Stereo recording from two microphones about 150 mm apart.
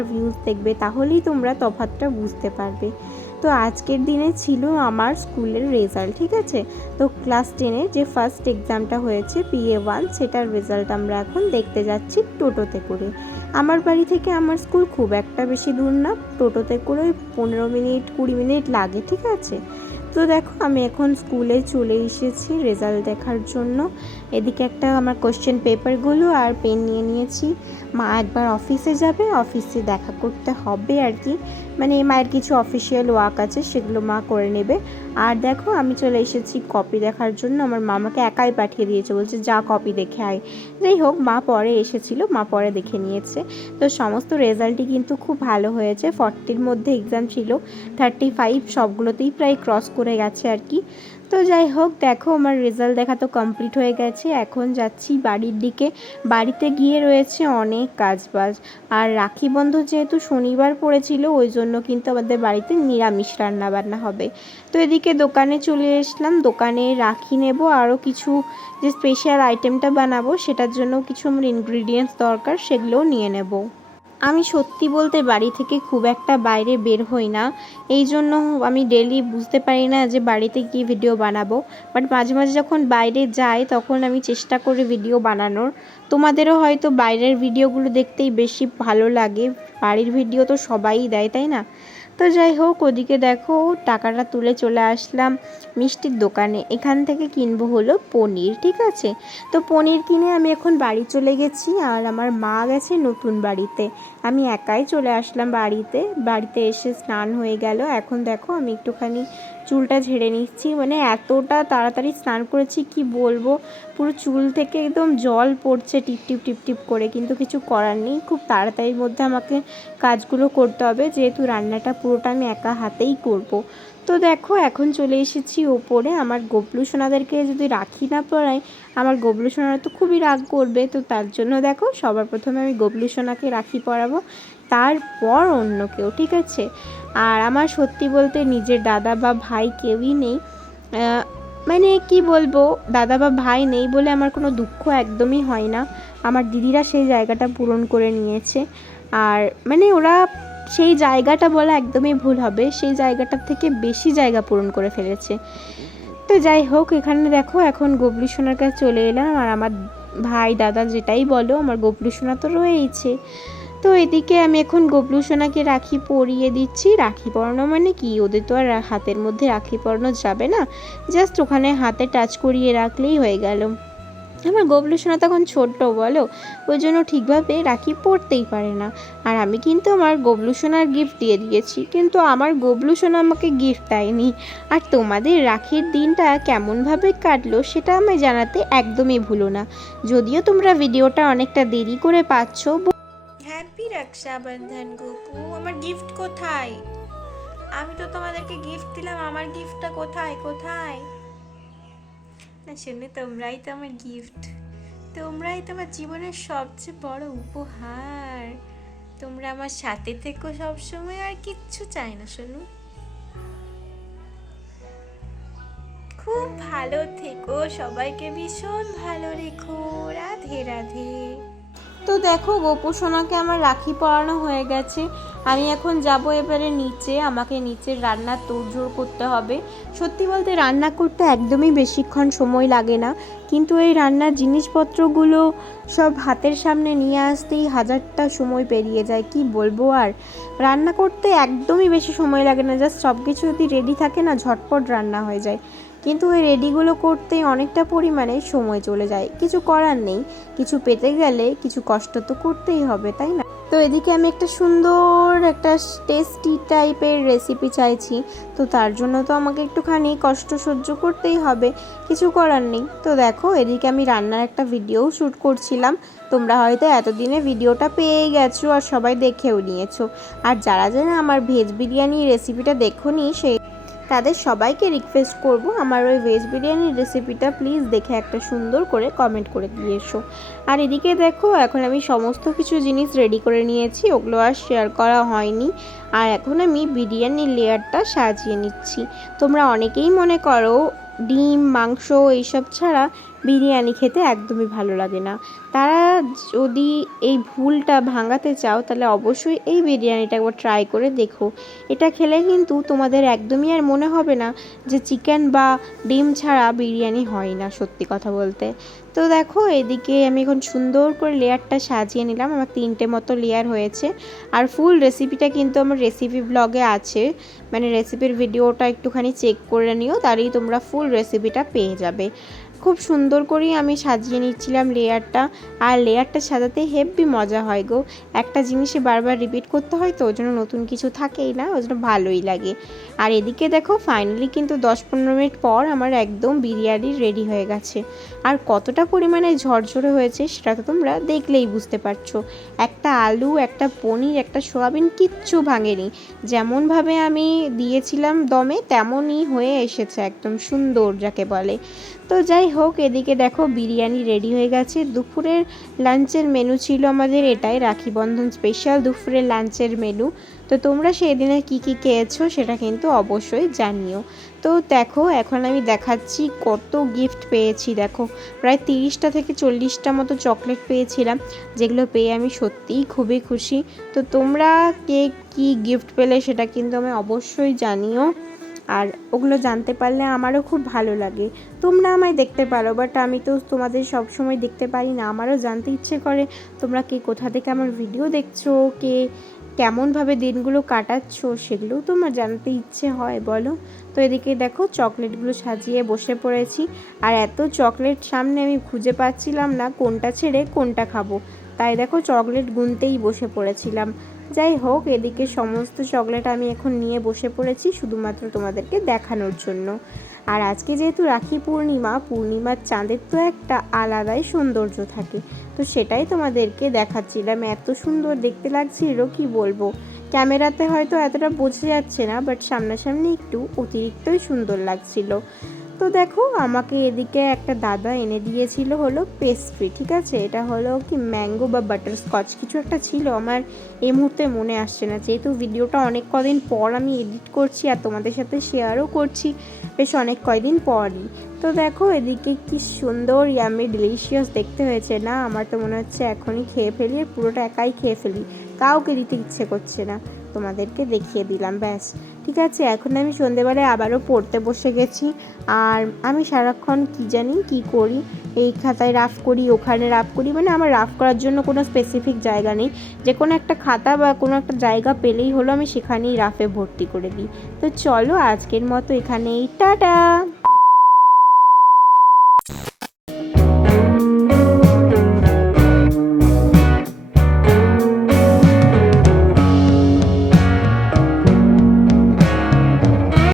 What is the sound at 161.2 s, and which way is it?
Speech, centre (ahead or behind).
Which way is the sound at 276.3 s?
15° left (ahead or behind).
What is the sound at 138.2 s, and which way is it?
A woman's voice, 10° left (ahead or behind).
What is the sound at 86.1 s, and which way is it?
A woman's voice, centre (ahead or behind).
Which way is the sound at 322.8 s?
Centre (ahead or behind).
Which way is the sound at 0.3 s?
15° left (ahead or behind).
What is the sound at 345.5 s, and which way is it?
A woman's voice, centre (ahead or behind).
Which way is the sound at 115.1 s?
10° left (ahead or behind).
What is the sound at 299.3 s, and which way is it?
A woman's voice, 5° left (ahead or behind).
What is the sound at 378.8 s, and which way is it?
A woman's voice, 10° left (ahead or behind).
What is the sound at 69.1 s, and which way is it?
A woman's voice, 10° left (ahead or behind).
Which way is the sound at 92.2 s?
5° left (ahead or behind).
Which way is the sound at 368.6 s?
Centre (ahead or behind).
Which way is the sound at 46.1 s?
10° left (ahead or behind).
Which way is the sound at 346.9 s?
Centre (ahead or behind).